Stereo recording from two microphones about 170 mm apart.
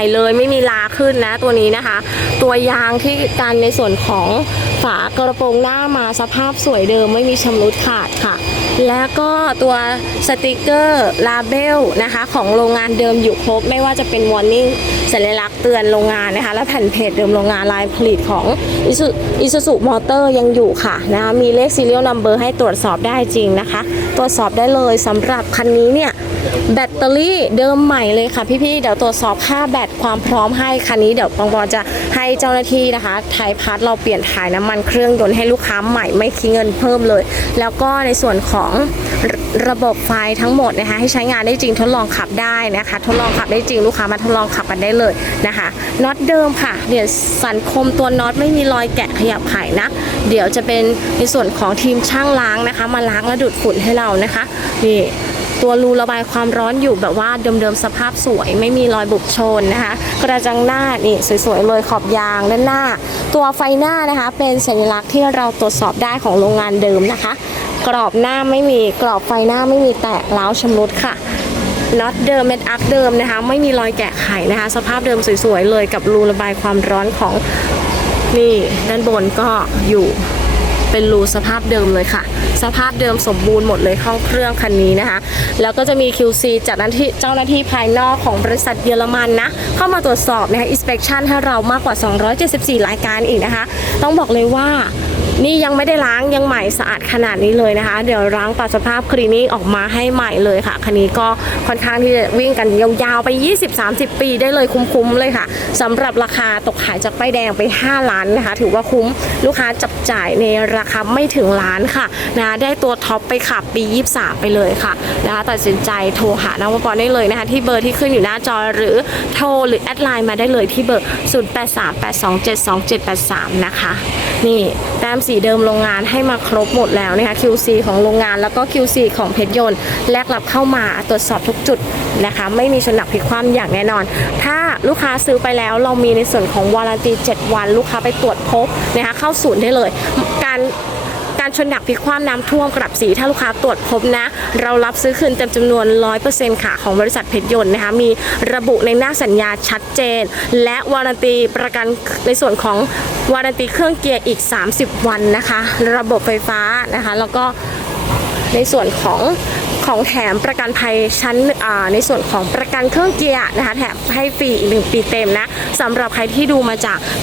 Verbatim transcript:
เลยไม่มีลาขึ้นนะตัวนี้นะคะตัวยางที่กันในส่วนของฝากระโปรงหน้ามาสภาพสวยเดิมไม่มีชำรุดขาดค่ะแล้วก็ตัวสติกเกอร์ลาเบลนะคะของโรงงานเดิมอยู่ครบไม่ว่าจะเป็นวอร์นิ่งสัญลักษณ์เตือนโรงงานนะคะและแผ่นเพจเดิมโรงงานลายผลิตของอิซูซุมอเตอร์ยังอยู่ค่ะนะมีเลข serial number ให้ตรวจสอบได้จริงนะคะตรวจสอบได้เลยสำหรับคันนี้เนี่ยแบตเตอรี่เดิมใหม่เลยค่ะพี่ๆเดี๋ยวตรวจสอบค่าแบตความพร้อมให้คันนี้เดี๋ยวปองปอจะให้เจ้าหน้าที่นะคะไทยพาร์ทเราเปลี่ยนถ่ายน้ำมันเครื่องยนต์ให้ลูกค้าใหม่ไม่คิดเงินเพิ่มเลยแล้วก็ในส่วนของระบบไฟทั้งหมดนะคะให้ใช้งานได้จริงทดลองขับได้นะคะทดลองขับได้จริงลูกค้ามาทดลองขับกันได้เลยนะคะน็อตเดิมค่ะเดี๋ยวสันคมตัวน็อตไม่มีรอยแกะขยับไขนะเดี๋ยวจะเป็นในส่วนของทีมช่างล้างนะคะมาล้างและดูดฝุ่นให้เรานะคะนี่ตัวรูระบายความร้อนอยู่แบบว่าเดิมๆสภาพสวยไม่มีรอยบุบชนนะคะกระจังหน้านี่สวยๆเลยขอบยางด้านหน้าตัวไฟหน้านะคะเป็นสัญลักษณ์ที่เราตรวจสอบได้ของโรงงานเดิมนะคะกรอบหน้าไม่มีกรอบไฟหน้าไม่มีแตกร้าวชำรุดค่ะน็อตเดิมเม็ดอัพเดิมนะคะไม่มีรอยแกะไขนะคะสภาพเดิมสวยๆเลยกับรูระบายความร้อนของนี่ด้านบนก็อยู่เป็นรูสภาพเดิมเลยค่ะสภาพเดิมสมบูรณ์หมดเลยห้องเครื่องคันนี้นะคะแล้วก็จะมี คิว ซี จากนั้นที่เจ้าหน้าที่ภายนอกของบริษัทเยอรมันนะเข้ามาตรวจสอบนะคะ inspection ให้เรามากกว่าสองร้อยเจ็ดสิบสี่รายการอีกนะคะต้องบอกเลยว่านี่ยังไม่ได้ล้างยังใหม่สะอาดขนาดนี้เลยนะคะเดี๋ยวล้างปรับสภาพคลีนิ่งออกมาให้ใหม่เลยค่ะคันนี้ก็ค่อนข้างที่จะวิ่งกันยาวๆไป ยี่สิบถึงสามสิบ ปีได้เลยคุ้มๆเลยค่ะสำหรับราคาตกขายจากป้ายแดงไปห้าล้านนะคะถือว่าคุ้มลูกค้าจับจ่ายในราคาไม่ถึงล้านค่ะนะได้ตัวท็อปไปขับปียี่สิบสามไปเลยค่ะนะคะตัดสินใจโทรหานวปได้เลยนะคะที่เบอร์ที่ขึ้นอยู่หน้าจอหรือโทรหรือแอดไลน์มาได้เลยที่เบอร์ศูนย์ แปด สาม แปด สอง เจ็ด สอง เจ็ด แปด สามนะคะนี่แต้มสีเดิมโรงงานให้มาครบหมดแล้วนะคะ คิว ซี ของโรงงานแล้วก็ คิว ซี ของเพชรยนต์แลกรับเข้ามาตรวจสอบทุกจุดนะคะไม่มีชนหนักพลิกคว่ำอย่างแน่นอนถ้าลูกค้าซื้อไปแล้วเรามีในส่วนของวารันตีเจ็ดวันลูกค้าไปตรวจพบนะคะเข้าศูนย์ได้เลยการการชนหนักพลิกคว่ำน้ำท่วมกลับสีถ้าลูกค้าตรวจพบนะเรารับซื้อคืนเต็มจำนวน ร้อยเปอร์เซ็นต์ ค่ะของบริษัทเพชรยนต์นะคะมีระบุในหน้าสัญญาชัดเจนและวารันตีประกันในส่วนของวารันตีเครื่องเกียร์อีกสามสิบวันนะคะระบบไฟฟ้านะคะแล้วก็ในส่วนของของแถมประกันภัยชั้นในส่วนของประกันเครื่องเกียร์นะคะแถมให้ฟรีอีกหนึ่งปีเต็มนะสำหรับใครที่ดูมาจาก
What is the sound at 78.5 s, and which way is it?
Speech, 10° left (ahead or behind).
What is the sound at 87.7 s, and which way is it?
Speech, 20° left (ahead or behind).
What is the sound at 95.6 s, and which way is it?
Speech, 15° left (ahead or behind).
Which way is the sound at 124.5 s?
10° left (ahead or behind).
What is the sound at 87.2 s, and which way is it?
Speech, 35° left (ahead or behind).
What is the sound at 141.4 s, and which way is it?
Speech, 5° left (ahead or behind).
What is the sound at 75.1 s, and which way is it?
Speech, centre (ahead or behind).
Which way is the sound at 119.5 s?
Centre (ahead or behind).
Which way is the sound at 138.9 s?
5° left (ahead or behind).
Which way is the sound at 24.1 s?
15° left (ahead or behind).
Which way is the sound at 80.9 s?
25° left (ahead or behind).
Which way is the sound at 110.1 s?
10° left (ahead or behind).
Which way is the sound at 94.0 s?
30° left (ahead or behind).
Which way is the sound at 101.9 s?
15° left (ahead or behind).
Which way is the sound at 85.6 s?
30° left (ahead or behind).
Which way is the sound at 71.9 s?
20° left (ahead or behind).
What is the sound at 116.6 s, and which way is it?
Speech, 5° right (ahead or behind).